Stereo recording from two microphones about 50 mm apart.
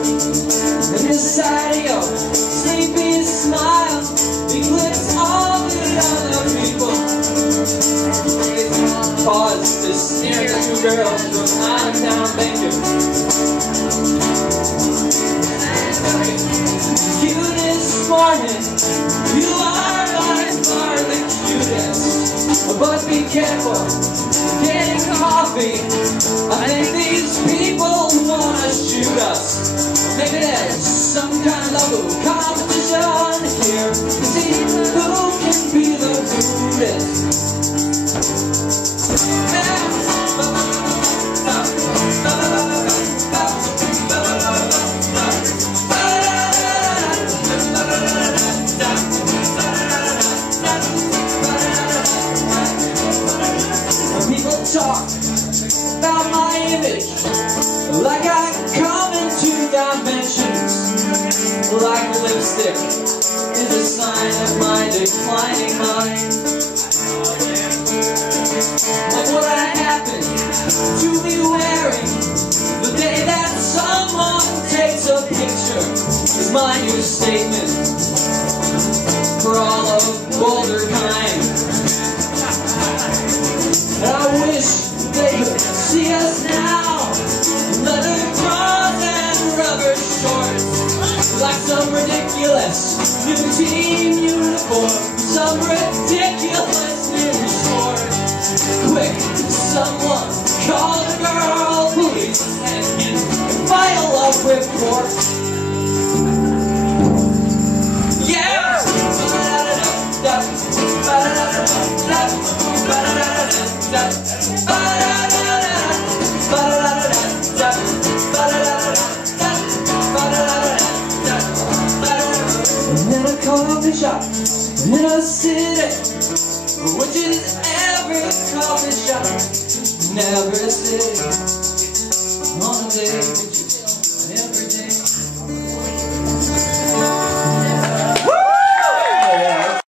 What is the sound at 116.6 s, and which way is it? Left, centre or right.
Music, centre.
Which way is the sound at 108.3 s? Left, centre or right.
Centre.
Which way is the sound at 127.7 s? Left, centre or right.
Centre.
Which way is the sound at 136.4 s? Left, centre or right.
Centre.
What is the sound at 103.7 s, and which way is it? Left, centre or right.
Music, centre.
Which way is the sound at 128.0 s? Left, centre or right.
Centre.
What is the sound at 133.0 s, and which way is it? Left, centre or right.
Music, centre.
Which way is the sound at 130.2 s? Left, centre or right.
Centre.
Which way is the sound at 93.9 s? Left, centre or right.
Centre.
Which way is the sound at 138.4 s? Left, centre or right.
Centre.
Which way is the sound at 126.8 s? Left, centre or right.
Centre.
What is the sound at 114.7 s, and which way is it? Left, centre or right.
Music, centre.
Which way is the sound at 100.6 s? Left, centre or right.
Centre.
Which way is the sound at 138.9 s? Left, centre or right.
Centre.